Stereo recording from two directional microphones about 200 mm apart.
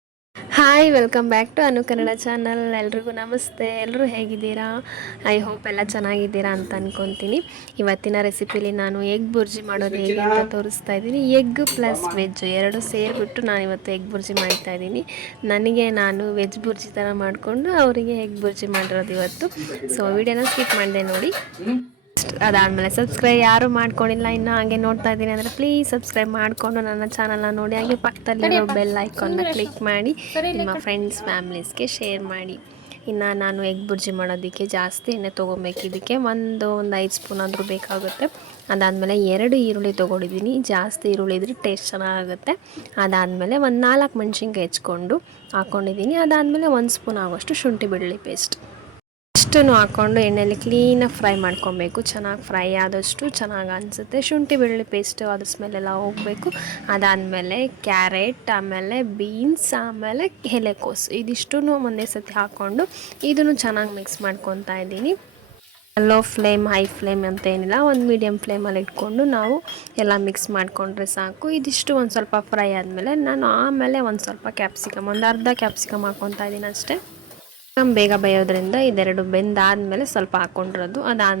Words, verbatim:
Hi welcome back to Anu Kannada channel. ಎಲ್ರಿಗೂ ನಮಸ್ತೆ. ಎಲ್ಲರೂ ಹೇಗಿದ್ದೀರಾ? ಐ ಹೋಪ್ ಎಲ್ಲ ಚೆನ್ನಾಗಿದ್ದೀರಾ ಅಂತ ಅಂದ್ಕೊತೀನಿ. ಇವತ್ತಿನ ರೆಸಿಪಿಲಿ ನಾನು ಎಗ್ ಬುರ್ಜಿ ಮಾಡೋದು ಹೇಗೆ ಅಂತ ತೋರಿಸ್ತಾ ಇದ್ದೀನಿ. ಎಗ್ ಪ್ಲಸ್ ವೆಜ್ ಎರಡು ಸೇರಿಬಿಟ್ಟು ನಾನು ಇವತ್ತು ಎಗ್ ಬುರ್ಜಿ ಮಾಡ್ತಾ ಇದ್ದೀನಿ. ನನಗೆ ನಾನು ವೆಜ್ ಬುರ್ಜಿ ಥರ ಮಾಡಿಕೊಂಡು ಅವರಿಗೆ ಎಗ್ ಬುರ್ಜಿ ಮಾಡಿರೋದು ಇವತ್ತು. ಸೊ ವಿಡಿಯೋನ ಸ್ಕಿಪ್ ಮಾಡಿದೆ ನೋಡಿ. ಅದಾದಮೇಲೆ ಸಬ್ಸ್ಕ್ರೈಬ್ ಯಾರು ಮಾಡ್ಕೊಂಡಿಲ್ಲ ಇನ್ನೂ ಹಾಗೆ ನೋಡ್ತಾ ಇದ್ದೀನಿ ಅಂದರೆ ಪ್ಲೀಸ್ ಸಬ್ಸ್ಕ್ರೈಬ್ ಮಾಡಿಕೊಂಡು ನನ್ನ ಚಾನಲ್ನ ನೋಡಿ. ಹಾಗೆ ಪಕ್ಕದಲ್ಲಿರೋ ಬೆಲ್ ಐಕಾನ್ನ ಕ್ಲಿಕ್ ಮಾಡಿ ನಿಮ್ಮ ಫ್ರೆಂಡ್ಸ್ ಫ್ಯಾಮಿಲೀಸ್ಗೆ ಶೇರ್ ಮಾಡಿ. ಇನ್ನು ನಾನು ಎಗ್ ಬುರ್ಜಿ ಮಾಡೋದಕ್ಕೆ ಜಾಸ್ತಿ ಎಣ್ಣೆ ತೊಗೊಬೇಕು. ಇದಕ್ಕೆ ಒಂದು ಒಂದು ಐದು ಸ್ಪೂನ್ ಆದರೂ ಬೇಕಾಗುತ್ತೆ. ಅದಾದಮೇಲೆ ಎರಡು ಈರುಳ್ಳಿ ತೊಗೊಂಡಿದ್ದೀನಿ. ಜಾಸ್ತಿ ಈರುಳ್ಳಿ ಇದ್ರೆ ಟೇಸ್ಟ್ ಚೆನ್ನಾಗುತ್ತೆ. ಅದಾದಮೇಲೆ ಒಂದು ನಾಲ್ಕು ಮೆಣಸಿನ್ಕಾಯಿ ಹೆಚ್ಕೊಂಡು ಹಾಕ್ಕೊಂಡಿದ್ದೀನಿ. ಅದಾದಮೇಲೆ ಒಂದು ಸ್ಪೂನ್ ಆಗೋಷ್ಟು ಶುಂಠಿ ಬೆಳ್ಳುಳ್ಳಿ ಪೇಸ್ಟ್ ಇಷ್ಟನ್ನು ಹಾಕ್ಕೊಂಡು ಎಣ್ಣೆಯಲ್ಲಿ ಕ್ಲೀನಾಗಿ ಫ್ರೈ ಮಾಡ್ಕೊಬೇಕು. ಚೆನ್ನಾಗಿ ಫ್ರೈ ಆದಷ್ಟು ಚೆನ್ನಾಗಿ ಅನಿಸುತ್ತೆ. ಶುಂಠಿ ಬೆಳ್ಳುಳ್ಳಿ ಪೇಸ್ಟು ಅದ್ರ ಸ್ಮೆಲ್ಲೆಲ್ಲ ಹೋಗಬೇಕು. ಅದಾದಮೇಲೆ ಕ್ಯಾರೆಟ್, ಆಮೇಲೆ ಬೀನ್ಸ್, ಆಮೇಲೆ ಎಲೆಕೋಸು ಇದಿಷ್ಟು ಒಂದೇ ಸತಿ ಹಾಕ್ಕೊಂಡು ಇದನ್ನು ಚೆನ್ನಾಗಿ ಮಿಕ್ಸ್ ಮಾಡ್ಕೊತಾ ಇದ್ದೀನಿ. ಲೋ ಫ್ಲೇಮ್ ಹೈ ಫ್ಲೇಮ್ ಅಂತ ಏನಿಲ್ಲ, ಒಂದು ಮೀಡಿಯಮ್ ಫ್ಲೇಮಲ್ಲಿ ಇಟ್ಕೊಂಡು ನಾವು ಎಲ್ಲ ಮಿಕ್ಸ್ ಮಾಡಿಕೊಂಡ್ರೆ ಸಾಕು. ಇದಿಷ್ಟು ಒಂದು ಸ್ವಲ್ಪ ಫ್ರೈ ಆದಮೇಲೆ ನಾನು ಆಮೇಲೆ ಒಂದು ಸ್ವಲ್ಪ ಕ್ಯಾಪ್ಸಿಕಮ್ ಒಂದು ಅರ್ಧ ಕ್ಯಾಪ್ಸಿಕಮ್ ಹಾಕ್ಕೊತಾ ಇದ್ದೀನಿ ಅಷ್ಟೇ. ಬೇಗ ಬೇಯೋದ್ರಿಂದ ಇದೆರಡು ಬೆಂದಾದಮೇಲೆ ಸ್ವಲ್ಪ ಹಾಕ್ಕೊಂಡಿರೋದು. ಅದಾದ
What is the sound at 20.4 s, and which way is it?
Speech, 50° right (ahead or behind).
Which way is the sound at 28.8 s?
45° right (ahead or behind).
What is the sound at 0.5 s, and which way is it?
A woman's voice, 55° right (ahead or behind).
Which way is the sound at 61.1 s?
45° right (ahead or behind).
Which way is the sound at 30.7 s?
45° right (ahead or behind).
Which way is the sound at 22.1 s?
45° right (ahead or behind).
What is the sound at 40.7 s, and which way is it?
A woman's voice, 45° right (ahead or behind).